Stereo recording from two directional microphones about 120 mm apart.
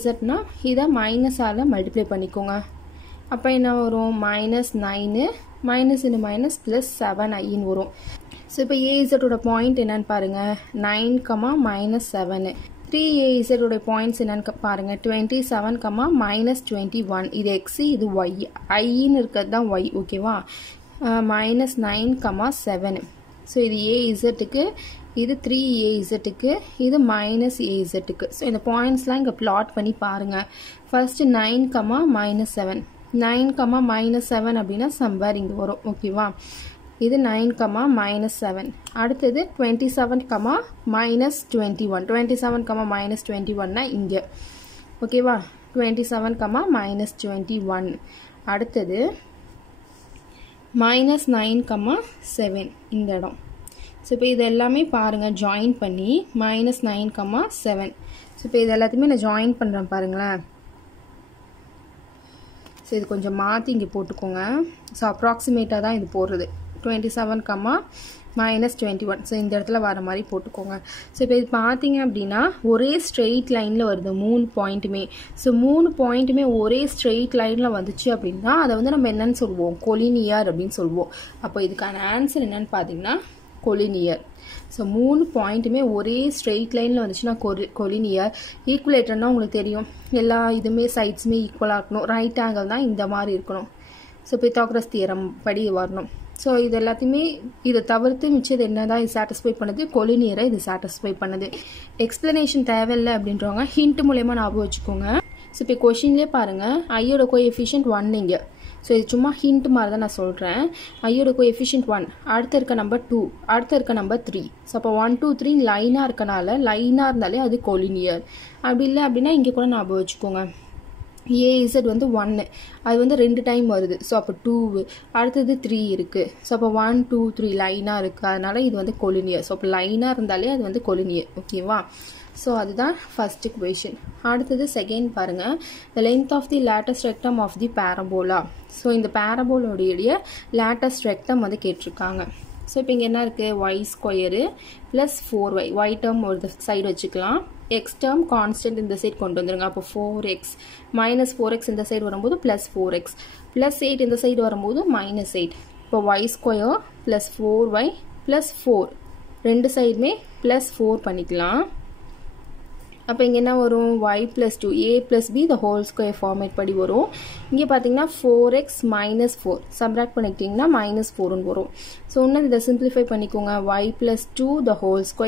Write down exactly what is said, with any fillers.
இசட்னா இதை மைனஸால் மல்டிப்ளை பண்ணிக்கோங்க. அப்போ என்ன வரும்? Minus nine minus into minus plus seven ஐன்னு வரும். ஸோ இப்போ ஏஇசட்டோட பாயிண்ட் என்னன்னு பாருங்கள், nine comma minus seven. Three ஏஇசட்டோட points என்னன்னு பாருங்கள், twenty seven comma minus twenty one. இது எக்ஸு, இது ஒய், ஐன்னு இருக்கிறது தான் ஒய். ஓகேவா? Minus nine comma seven. So இது ஏஇசட்டுக்கு, இது த்ரீ ஏஇசட்டுக்கு, இது மைனஸ் ஏஇசட்டுக்கு. ஸோ இந்த பாயிண்ட்ஸ்லாம் இங்கே பிளாட் பண்ணி பாருங்கள். First nine comma minus seven, nine comma minus seven அப்படின்னா சம்வேர் இங்கே வரும். ஓகேவா? இது நைன் கமா மைனஸ் செவன். அடுத்தது twenty seven comma minus twenty one, twenty seven comma minus twenty ஒன்னா இங்கே. ஓகேவா? Twenty seven comma minus twenty one. அடுத்தது மைனஸ் நைன் கமா செவன் இந்த இடம். ஸோ இப்போ இது எல்லாமே பாருங்கள் ஜாயின் பண்ணி minus nine comma seven. So இப்போ இது எல்லாத்தையுமே நான் ஜாயின் பண்ணுறேன் பாருங்களேன். ஸோ இது கொஞ்சம் மாற்றி இங்கே போட்டுக்கோங்க. ஸோ அப்ராக்சிமேட்டாக தான் இது போடுறது. Twenty seven comma minus twenty one. So இந்த இடத்துல வர மாதிரி போட்டுக்கோங்க. ஸோ இப்போ இது பார்த்தீங்க அப்படின்னா ஒரே ஸ்ட்ரெயிட் லைனில் வருது மூணு பாயிண்ட்டுமே. ஸோ மூணு பாயிண்ட்டுமே ஒரே ஸ்ட்ரெயிட் லைனில் வந்துச்சு அப்படின்னா அதை வந்து நம்ம என்னன்னு சொல்லுவோம்? கொலினியர் அப்படின்னு சொல்லுவோம். அப்போ இதுக்கான ஆன்சர் என்னன்னு பார்த்தீங்கன்னா கொலினியர். ஸோ மூணு பாயிண்ட்டுமே ஒரே ஸ்ட்ரெயிட் லைனில் வந்துச்சுன்னா கொரி கொலினியர். ஈக்குவலேட்டர்னா உங்களுக்கு தெரியும், எல்லா இதுவுமே சைட்ஸுமே ஈக்குவலாக இருக்கணும். ரைட் ஆங்கிள் தான் இந்த மாதிரி இருக்கணும். ஸோ பித்தாகரஸ் தியரம் படி வரணும். ஸோ இது எல்லாத்தையுமே இதை தவிர்த்து மிச்சது என்ன தான் இது சாட்டிஸ்ஃபை பண்ணுது? கொலினியரை இது சாட்டிஸ்ஃபை பண்ணுது. எக்ஸ்பிளனேஷன் தேவையில்லை அப்படின்றவங்க ஹிண்ட் மூலயமா ஞாபகம் வச்சுக்கோங்க. ஸோ இப்போ கொஷின்லேயே பாருங்கள், ஐயோட கோஎஃபிஷியன்ட் ஒன் இங்கே. ஸோ இது சும்மா ஹிண்ட் மாதிரி தான் நான் சொல்கிறேன். ஐயோட கோஎஃபிஷியன்ட் ஒன், அடுத்த இருக்க நம்பர் டூ, அடுத்த இருக்க நம்பர் த்ரீ. ஸோ அப்போ ஒன் டூ த்ரீ லைனாக இருக்கனால லைனாக இருந்தாலே அது கொலினியர். அப்படி இல்லை அப்படின்னா இங்கே கூட ஞாபகம் வச்சுக்கோங்க. ஏஇசட் வந்து ஒன்று, அது வந்து ரெண்டு டைம் வருது. ஸோ அப்போ டூவு, அடுத்தது த்ரீ இருக்குது. ஸோ அப்போ ஒன் டூ த்ரீ லைனாக இருக்குது, அதனால் இது வந்து கொலினியர். ஸோ அப்போ லைனாக இருந்தாலே அது வந்து கொலினியர். ஓகேவா? ஸோ அதுதான் ஃபர்ஸ்ட் கொஷின். அடுத்தது செகண்ட் பாருங்கள், the length of the latest rectum of the parabola. So இந்த பேரபோலோடைய லேட்டஸ்ட் ரெக்டம் வந்து கேட்டிருக்காங்க. ஸோ இப்போ இங்கே என்ன இருக்குது? Y square plus four Y, Y term ஒரு சைடு வச்சுக்கலாம், எக்ஸ் டேர்ம் கான்ஸ்டன்ட் இந்த சைடு கொண்டு வந்துருங்க. அப்போ four X minus four X இந்த சைடு வரும்போது plus four X plus eight இந்த சைடு வரும்போது மைனஸ் எயிட். இப்போ Y square plus four Y plus four, ரெண்டு சைடுமே ப்ளஸ் ஃபோர் பண்ணிக்கலாம். அப்போ இங்கே என்ன வரும்? Y plus two A plus be the whole square format படி வரும். இங்கே பார்த்தீங்கன்னா four X minus four subtract பண்ணிக்கிட்டிங்கன்னா minus ஃபோர்னு வரும். ஸோ இன்னும் இதை சிம்பிளிஃபை பண்ணிக்கோங்க. Y plus two the whole square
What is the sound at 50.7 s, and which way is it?
A woman's voice, 45° left (ahead or behind).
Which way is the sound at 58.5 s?
30° left (ahead or behind).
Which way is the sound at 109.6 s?
35° left (ahead or behind).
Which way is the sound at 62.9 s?
35° left (ahead or behind).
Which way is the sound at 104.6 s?
40° left (ahead or behind).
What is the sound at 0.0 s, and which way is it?
A woman's voice, 40° left (ahead or behind).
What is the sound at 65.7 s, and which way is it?
A woman's voice, 25° left (ahead or behind).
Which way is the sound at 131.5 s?
30° left (ahead or behind).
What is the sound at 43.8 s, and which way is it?
A woman's voice, 30° left (ahead or behind).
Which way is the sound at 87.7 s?
25° left (ahead or behind).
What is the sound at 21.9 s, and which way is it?
A woman's voice, 30° left (ahead or behind).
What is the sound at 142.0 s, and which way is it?
A woman's voice, 50° left (ahead or behind).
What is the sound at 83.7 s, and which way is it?
A woman's voice, 35° left (ahead or behind).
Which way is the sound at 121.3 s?
45° left (ahead or behind).